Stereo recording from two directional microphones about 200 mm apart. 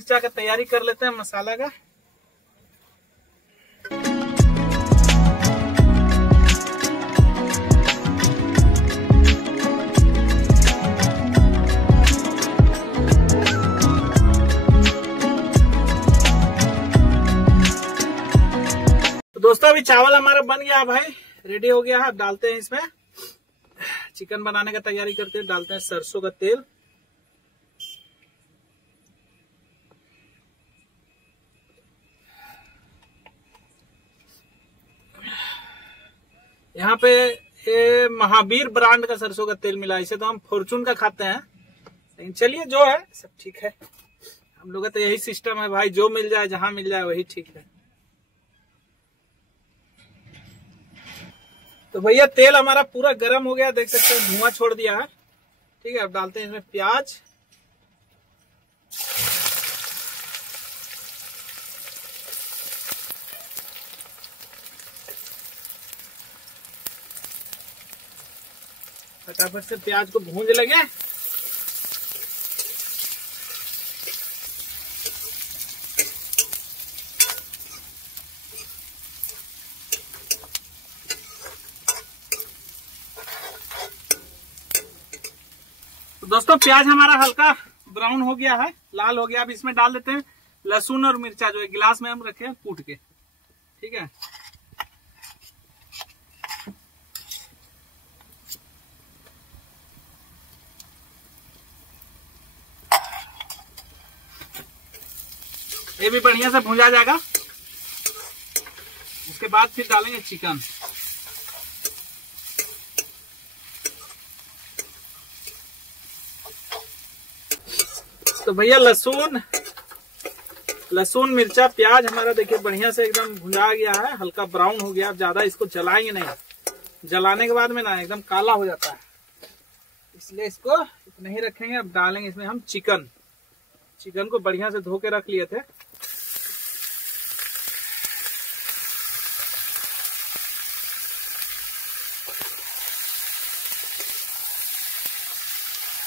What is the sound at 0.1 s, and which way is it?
Speech, 15° left (ahead or behind).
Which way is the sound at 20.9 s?
25° left (ahead or behind).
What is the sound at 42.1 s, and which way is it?
Speech, 15° left (ahead or behind).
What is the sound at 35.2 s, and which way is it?
Gasp, 25° left (ahead or behind).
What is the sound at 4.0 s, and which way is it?
Music, centre (ahead or behind).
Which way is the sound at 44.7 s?
20° left (ahead or behind).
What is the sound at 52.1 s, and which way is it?
Speech, 25° left (ahead or behind).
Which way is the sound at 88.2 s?
20° right (ahead or behind).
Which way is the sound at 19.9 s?
25° left (ahead or behind).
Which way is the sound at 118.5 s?
15° left (ahead or behind).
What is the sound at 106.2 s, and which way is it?
Speech, 15° right (ahead or behind).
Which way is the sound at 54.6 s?
25° left (ahead or behind).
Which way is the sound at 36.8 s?
20° left (ahead or behind).